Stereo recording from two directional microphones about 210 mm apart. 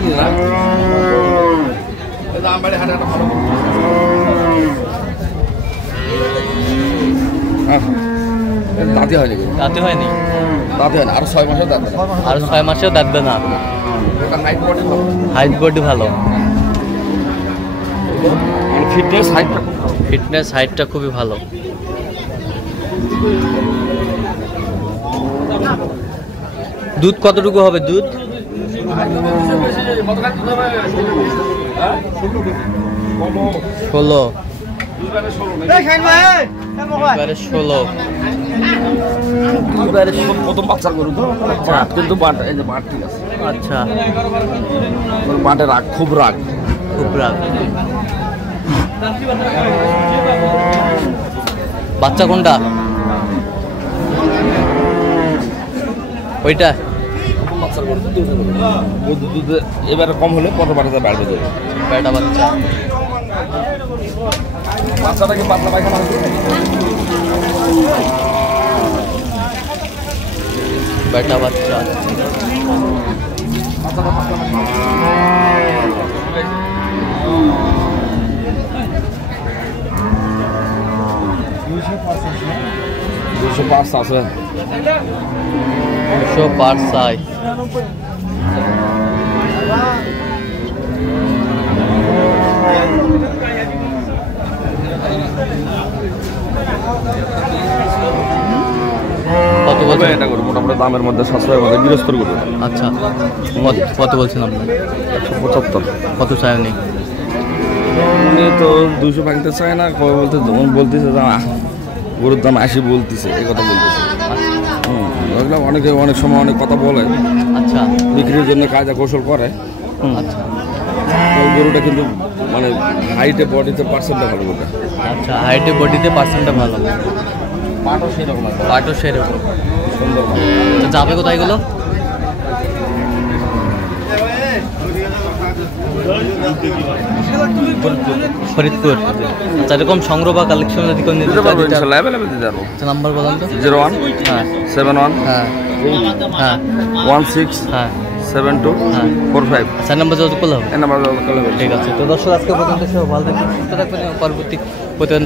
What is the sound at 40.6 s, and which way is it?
A man's voice, 25° right (ahead or behind).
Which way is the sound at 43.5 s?
10° right (ahead or behind).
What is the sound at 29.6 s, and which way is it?
Speech, 10° left (ahead or behind).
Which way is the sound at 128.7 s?
Centre (ahead or behind).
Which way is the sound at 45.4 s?
20° right (ahead or behind).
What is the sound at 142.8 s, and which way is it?
A man's voice, 20° right (ahead or behind).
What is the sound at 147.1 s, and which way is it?
A man's voice, 15° right (ahead or behind).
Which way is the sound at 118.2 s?
45° left (ahead or behind).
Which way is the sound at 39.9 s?
5° right (ahead or behind).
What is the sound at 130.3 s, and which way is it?
Speech, 25° right (ahead or behind).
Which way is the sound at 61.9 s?
Centre (ahead or behind).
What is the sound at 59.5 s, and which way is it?
Speech, 30° left (ahead or behind).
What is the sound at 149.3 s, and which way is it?
A man's voice, 5° right (ahead or behind).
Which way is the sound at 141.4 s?
10° right (ahead or behind).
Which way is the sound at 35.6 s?
45° right (ahead or behind).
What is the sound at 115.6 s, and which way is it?
A man's voice, 45° left (ahead or behind).